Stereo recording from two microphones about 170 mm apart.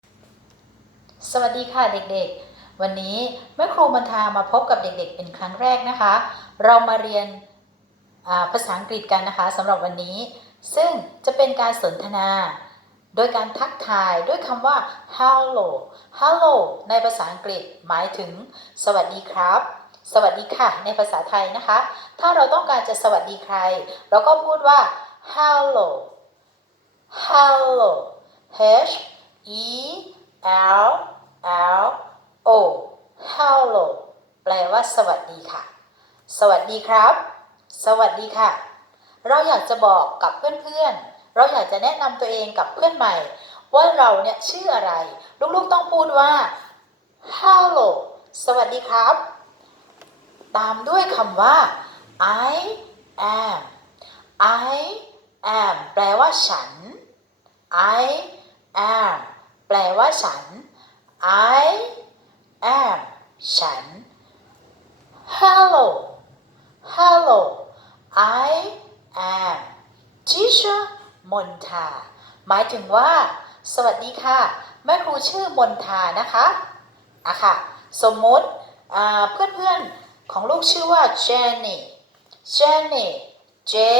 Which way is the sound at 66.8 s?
25° right (ahead or behind).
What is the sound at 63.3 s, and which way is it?
A woman's voice, 25° right (ahead or behind).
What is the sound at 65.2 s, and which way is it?
A woman's voice, 25° right (ahead or behind).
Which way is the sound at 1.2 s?
25° right (ahead or behind).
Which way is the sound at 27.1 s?
25° right (ahead or behind).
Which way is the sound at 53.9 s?
25° right (ahead or behind).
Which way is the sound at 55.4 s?
25° right (ahead or behind).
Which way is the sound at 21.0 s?
25° right (ahead or behind).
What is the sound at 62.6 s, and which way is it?
A woman's voice, 25° right (ahead or behind).